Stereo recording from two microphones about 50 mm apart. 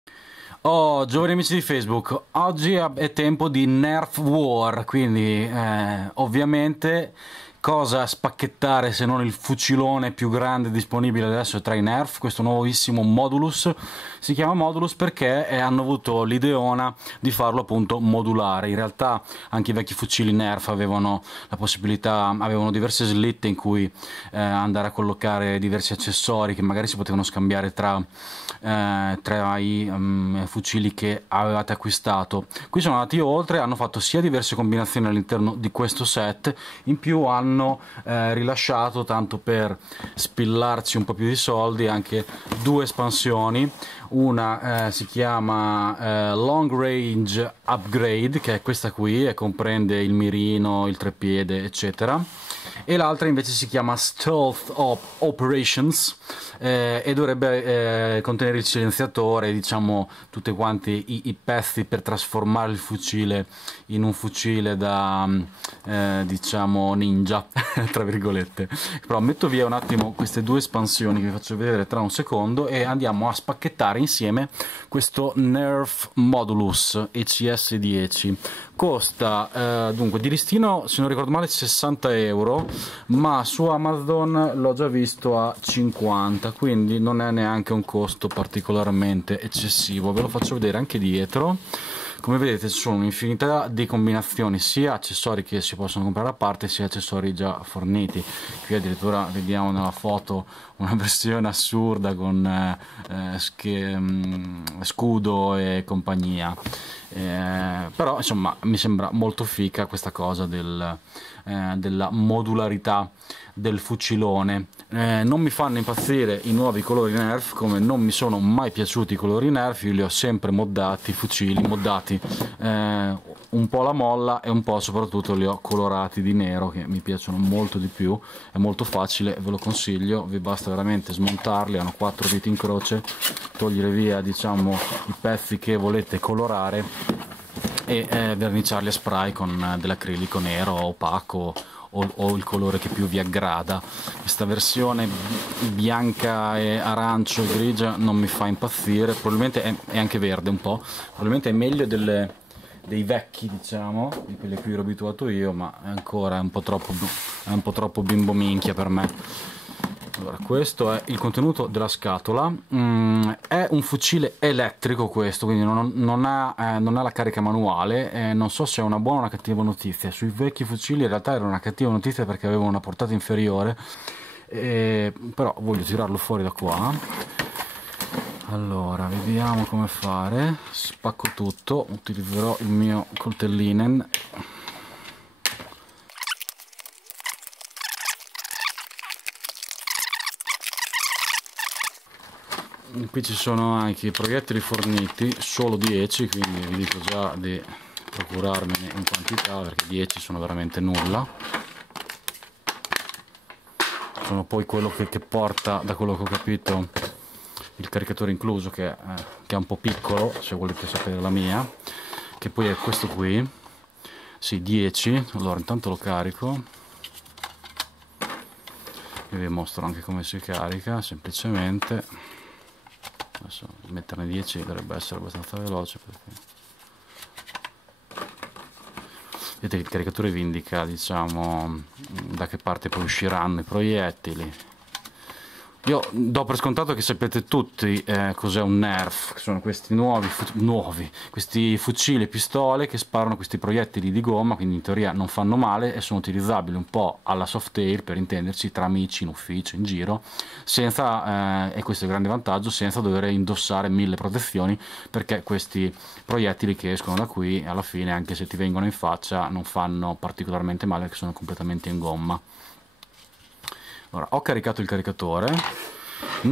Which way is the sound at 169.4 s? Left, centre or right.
Right.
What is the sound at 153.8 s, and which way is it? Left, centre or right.
Speech, right.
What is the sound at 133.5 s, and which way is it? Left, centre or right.
Speech, left.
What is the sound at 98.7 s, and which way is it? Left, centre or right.
Speech, centre.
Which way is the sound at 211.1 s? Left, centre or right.
Left.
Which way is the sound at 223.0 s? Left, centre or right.
Centre.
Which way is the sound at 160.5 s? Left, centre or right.
Right.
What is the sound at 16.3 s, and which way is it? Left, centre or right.
Speech, centre.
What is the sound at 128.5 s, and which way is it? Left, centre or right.
Speech, left.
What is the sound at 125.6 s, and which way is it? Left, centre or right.
Speech, left.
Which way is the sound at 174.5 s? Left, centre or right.
Left.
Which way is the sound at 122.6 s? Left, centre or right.
Left.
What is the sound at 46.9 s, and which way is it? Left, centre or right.
Speech, right.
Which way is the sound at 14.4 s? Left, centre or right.
Right.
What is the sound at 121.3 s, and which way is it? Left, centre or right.
Speech, centre.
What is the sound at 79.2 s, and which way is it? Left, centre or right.
Speech, left.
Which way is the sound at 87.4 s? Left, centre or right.
Centre.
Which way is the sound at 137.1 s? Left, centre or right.
Right.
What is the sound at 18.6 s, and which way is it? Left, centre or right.
Speech, right.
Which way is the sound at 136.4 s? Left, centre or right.
Right.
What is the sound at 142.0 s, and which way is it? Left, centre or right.
Speech, left.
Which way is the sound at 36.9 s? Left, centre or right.
Centre.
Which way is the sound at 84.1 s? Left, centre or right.
Left.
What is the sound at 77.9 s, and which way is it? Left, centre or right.
Speech, left.